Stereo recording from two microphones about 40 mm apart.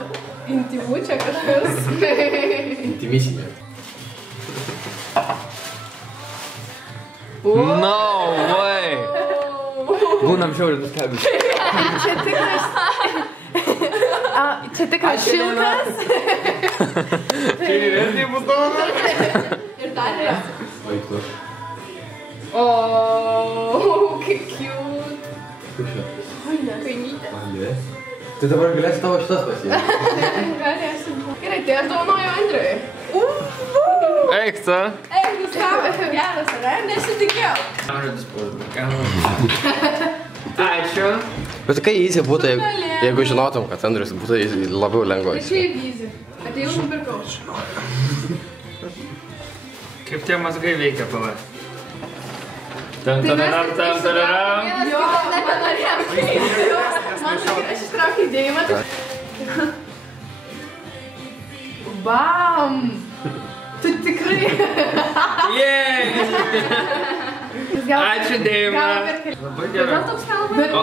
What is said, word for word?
Intimuțe kažkas. Intimisime. No way! Būnam žiauriai nustebinti. Čia tikras... Čia tikras šilkas. Čia ir irgi bus dovana. Ir dar yra. Vaikų. Ooo, kaip cute. Kaip šia? Kainytė. Tai dabar galėsi tavo šitas pasiėti. Galėsim. Gerai, tai aš dovanoju Andriui. Eik, tu. Eik, Gustavas, geras, ar nesitikėjau. Ačiū. Bet kai easy būtų, jeigu žinotum, kad Andrius būtų labiau lengvai. Bet šiaip easy. Atėjau nupirkau. Kaip tie mazgai veikia pala? Tam, tararam, tam, tararam. Jo, nepanorėjom. Man aš ištraukiu įdėjimą. Bam! Tu tikrai. Jej! Ačiū, Deima. Labai gerai.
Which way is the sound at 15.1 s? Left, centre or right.
Left.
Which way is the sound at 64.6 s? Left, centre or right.
Left.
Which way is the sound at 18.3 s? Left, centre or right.
Centre.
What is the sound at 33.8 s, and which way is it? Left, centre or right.
Dog, right.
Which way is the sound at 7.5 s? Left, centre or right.
Right.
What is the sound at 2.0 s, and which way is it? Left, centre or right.
A woman's voice, centre.